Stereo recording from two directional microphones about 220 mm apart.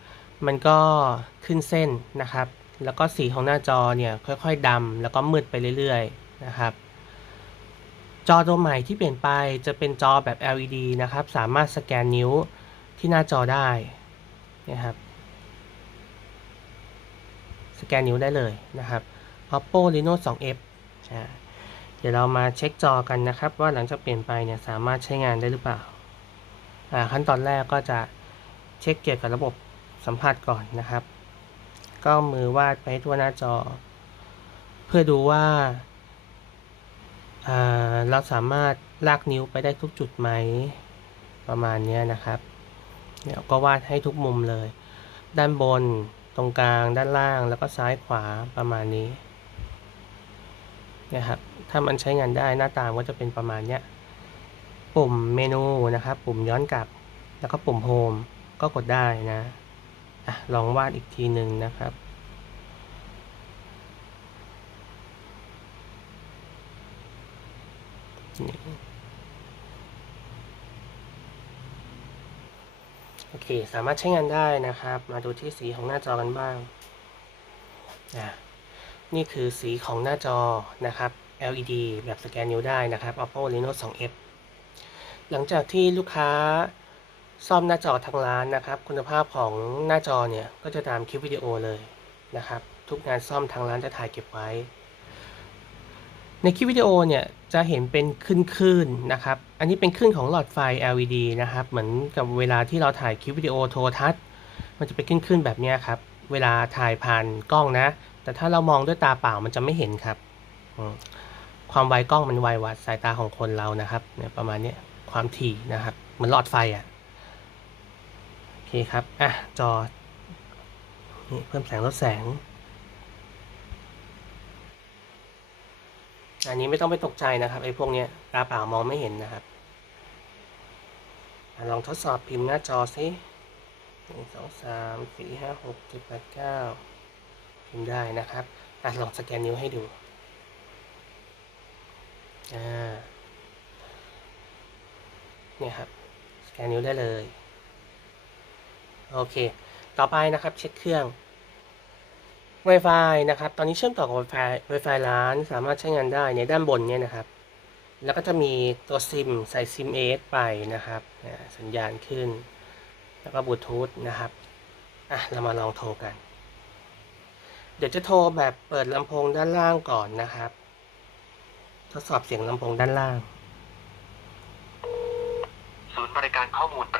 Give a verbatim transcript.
มันก็ขึ้นเส้นนะครับแล้วก็สีของหน้าจอเนี่ยค่อยๆดำแล้วก็มืดไปเรื่อยๆนะครับจอตัวใหม่ที่เปลี่ยนไปจะเป็นจอแบบ แอล อี ดี นะครับสามารถสแกนนิ้วที่หน้าจอได้นะครับสแกนนิ้วได้เลยนะครับ Oppo Reno ทู เอฟ เดี๋ยวเรามาเช็คจอกันนะครับว่าหลังจากเปลี่ยนไปเนี่ยสามารถใช้งานได้หรือเปล่าอ่าขั้นตอนแรกก็จะเช็คเกี่ยวกับระบบสัมผัสก่อนนะครับก็มือวาดไปทั่วหน้าจอเพื่อดูว่าอ่าเราสามารถลากนิ้วไปได้ทุกจุดไหมประมาณนี้นะครับเนี่ยก็วาดให้ทุกมุมเลยด้านบนตรงกลางด้านล่างแล้วก็ซ้ายขวาประมาณนี้นะครับถ้ามันใช้งานได้หน้าตาก็จะเป็นประมาณนี้ปุ่มเมนูนะครับปุ่มย้อนกลับแล้วก็ปุ่มโฮมก็กดได้นะอ่ะลองวาดอีกทีหนึ่งนะครับโอเคสามารถใช้งานได้นะครับมาดูที่สีของหน้าจอกันบ้างอ่ะนี่คือสีของหน้าจอนะครับ แอล อี ดี แบบสแกนนิ้วได้นะครับ Oppo Reno ทู เอฟ หลังจากที่ลูกค้าซ่อมหน้าจอทางร้านนะครับคุณภาพของหน้าจอเนี่ยก็จะตามคลิปวิดีโอเลยนะครับทุกงานซ่อมทางร้านจะถ่ายเก็บไว้ในคลิปวิดีโอเนี่ยจะเห็นเป็นคลื่นๆนะครับอันนี้เป็นคลื่นของหลอดไฟ แอล อี ดี นะครับเหมือนกับเวลาที่เราถ่ายคลิปวิดีโอโทรทัศน์มันจะเป็นคลื่นๆแบบนี้ครับเวลาถ่ายผ่านกล้องนะแต่ถ้าเรามองด้วยตาเปล่ามันจะไม่เห็นครับความไวกล้องมันไวกว่าสายตาของคนเรานะครับเนี่ยประมาณนี้ความถี่นะครับเหมือนหลอดไฟอ่ะโอเคครับอ่ะจอนี่เพิ่มแสงลดแสงอันนี้ไม่ต้องไปตกใจนะครับไอ้พวกนี้ตาเปล่ามองไม่เห็นนะครับลองทดสอบพิมพ์หน้าจอสิหนึ่งสองสามสี่ห้าหกเจ็ดแปดเก้าพิมพ์ได้นะครับอ่ะลองสแกนนิ้วให้ดูอ่าเนี่ยครับสแกนนิ้วได้เลยโอเคต่อไปนะครับเช็คเครื่อง Wi-Fi นะครับตอนนี้เชื่อมต่อกับ Wi-Fi Wi-Fi ร้านสามารถใช้งานได้ในด้านบนเนี่ยนะครับแล้วก็จะมีตัวซิมใส่ซิม เอ เอส ไปนะครับสัญญาณขึ้นแล้วก็บลูทูธนะครับอ่ะเรามาลองโทรกันเดี๋ยวจะโทรแบบเปิดลำโพงด้านล่างก่อนนะครับทดสอบเสียงลำโพงด้านล่างศูนย์บริการข้อมูล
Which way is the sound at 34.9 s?
30° left (ahead or behind).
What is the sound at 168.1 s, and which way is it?
Speech, 20° left (ahead or behind).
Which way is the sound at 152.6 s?
5° left (ahead or behind).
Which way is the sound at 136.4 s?
15° left (ahead or behind).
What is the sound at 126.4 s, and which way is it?
Speech, 10° left (ahead or behind).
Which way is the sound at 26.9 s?
10° left (ahead or behind).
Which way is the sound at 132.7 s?
15° left (ahead or behind).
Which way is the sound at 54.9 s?
10° left (ahead or behind).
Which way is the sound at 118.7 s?
10° left (ahead or behind).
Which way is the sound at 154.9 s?
5° left (ahead or behind).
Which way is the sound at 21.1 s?
15° left (ahead or behind).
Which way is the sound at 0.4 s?
5° left (ahead or behind).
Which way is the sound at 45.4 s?
30° left (ahead or behind).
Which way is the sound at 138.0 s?
15° left (ahead or behind).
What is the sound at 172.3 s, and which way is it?
Speech, 15° left (ahead or behind).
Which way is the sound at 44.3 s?
30° left (ahead or behind).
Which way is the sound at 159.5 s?
5° left (ahead or behind).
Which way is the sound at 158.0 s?
15° left (ahead or behind).